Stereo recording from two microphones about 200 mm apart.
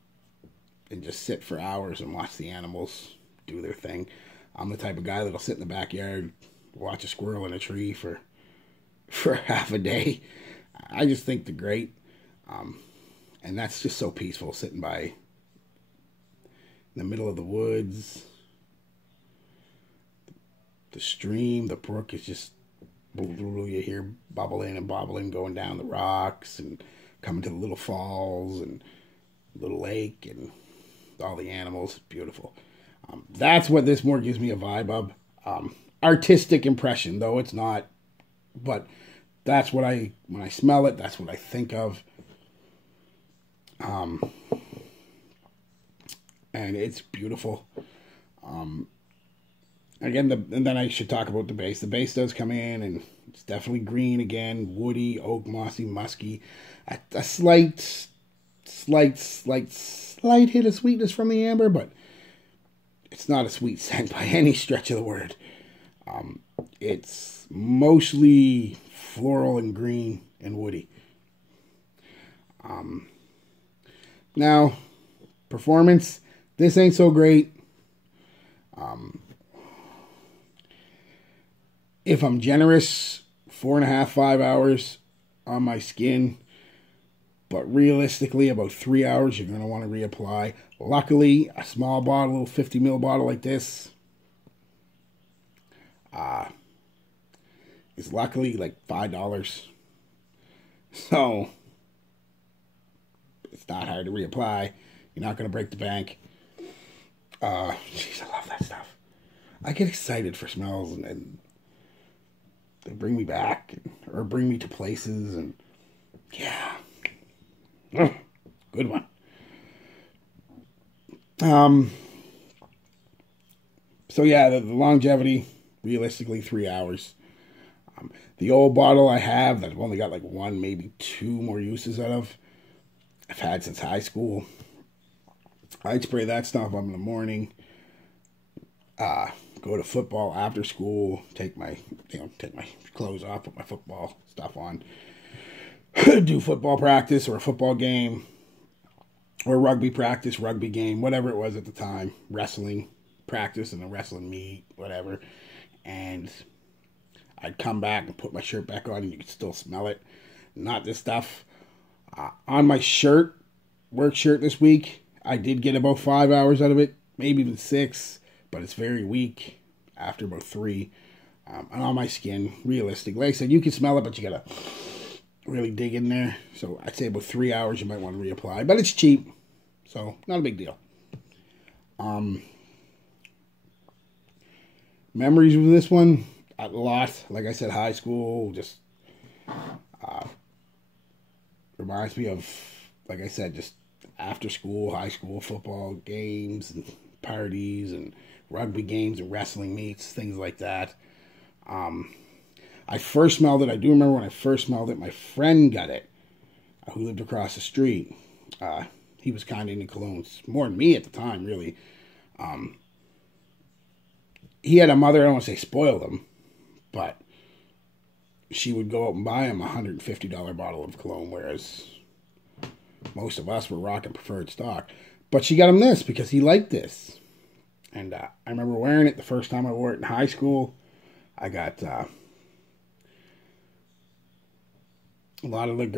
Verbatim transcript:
and just sit for hours and watch the animals do their thing. I'm the type of guy that'll sit in the backyard, watch a squirrel in a tree for for half a day. I just think they're great. Um, and that's just so peaceful, sitting by in the middle of the woods. The stream, the brook is just, you hear bubbling and bobbling going down the rocks and coming to the little falls and little lake and all the animals. Beautiful. Um, that's what this more gives me a vibe of. Um, artistic impression, though it's not, but that's what I, when I smell it, that's what I think of. Um, and it's beautiful. Um, again, the, and then I should talk about the base. The base does come in, and it's definitely green again, woody, oak, mossy, musky. A, a slight, slight, slight, slight hit of sweetness from the amber, but it's not a sweet scent by any stretch of the word. Um, it's mostly floral and green and woody. Um, now, performance, this ain't so great. Um, if I'm generous, four and a half, five hours on my skin. But realistically, about three hours, you're going to want to reapply. Luckily, a small bottle, a little fifty mil bottle like this, uh, is luckily like five dollars. So, it's not hard to reapply. You're not going to break the bank. Uh, jeez, I love that stuff. I get excited for smells, and, and they bring me back, or bring me to places, and yeah. Oh, good one. Um, so yeah, the, the longevity, realistically, three hours. Um, the old bottle I have that I've only got like one, maybe two more uses out of, I've had since high school. I'd spray that stuff up in the morning. Uh, go to football after school. Take my, you know, take my clothes off, put my football stuff on. Do football practice or a football game, or rugby practice, rugby game, whatever it was at the time, wrestling practice and a wrestling meet, whatever. And I'd come back and put my shirt back on, and you could still smell it. Not this stuff. Uh, on my shirt, work shirt this week, I did get about five hours out of it, maybe even six, but it's very weak after about three. Um, and on my skin, realistic. Like I said, you can smell it, but you gotta really dig in there. So I'd say about three hours you might want to reapply. But it's cheap, so not a big deal. Um, memories of this one, a lot. Like I said, high school, just uh, reminds me of, like I said, just after school, high school football games and parties and rugby games and wrestling meets, things like that. Um... I first smelled it, I do remember when I first smelled it, my friend got it, uh, who lived across the street. Uh, he was kind of into colognes, more than me at the time, really. Um, he had a mother, I don't want to say spoiled him, but she would go out and buy him a one hundred fifty dollar bottle of cologne, whereas most of us were rocking preferred stock. But she got him this because he liked this. And uh, I remember wearing it the first time I wore it in high school. I got... Uh, A lot of the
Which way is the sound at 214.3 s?
Centre (ahead or behind).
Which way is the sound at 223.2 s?
5° left (ahead or behind).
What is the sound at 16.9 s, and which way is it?
Speech, 5° left (ahead or behind).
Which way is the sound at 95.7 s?
Centre (ahead or behind).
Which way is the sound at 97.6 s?
Centre (ahead or behind).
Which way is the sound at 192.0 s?
10° left (ahead or behind).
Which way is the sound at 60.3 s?
5° left (ahead or behind).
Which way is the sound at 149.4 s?
5° left (ahead or behind).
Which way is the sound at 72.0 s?
Centre (ahead or behind).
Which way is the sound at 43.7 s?
5° left (ahead or behind).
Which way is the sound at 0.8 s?
5° left (ahead or behind).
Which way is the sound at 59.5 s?
35° left (ahead or behind).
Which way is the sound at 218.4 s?
5° left (ahead or behind).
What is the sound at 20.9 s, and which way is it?
Speech, 5° left (ahead or behind).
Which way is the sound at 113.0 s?
5° left (ahead or behind).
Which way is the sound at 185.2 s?
5° left (ahead or behind).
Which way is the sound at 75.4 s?
5° left (ahead or behind).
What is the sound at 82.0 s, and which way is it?
Speech, 5° left (ahead or behind).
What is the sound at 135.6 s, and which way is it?
Speech, centre (ahead or behind).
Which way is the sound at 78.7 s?
5° left (ahead or behind).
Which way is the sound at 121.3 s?
Centre (ahead or behind).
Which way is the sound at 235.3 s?
Centre (ahead or behind).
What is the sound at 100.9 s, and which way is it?
Speech, centre (ahead or behind).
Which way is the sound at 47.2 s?
5° left (ahead or behind).